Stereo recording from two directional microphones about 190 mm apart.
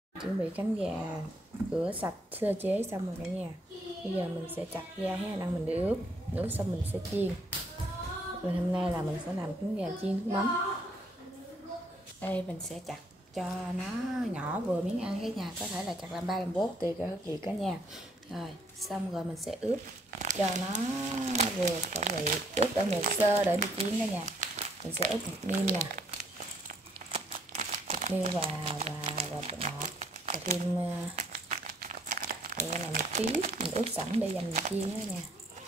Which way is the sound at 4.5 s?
10° right (ahead or behind).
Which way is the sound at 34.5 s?
35° right (ahead or behind).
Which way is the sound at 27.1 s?
35° right (ahead or behind).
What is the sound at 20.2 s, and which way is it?
Speech, 40° right (ahead or behind).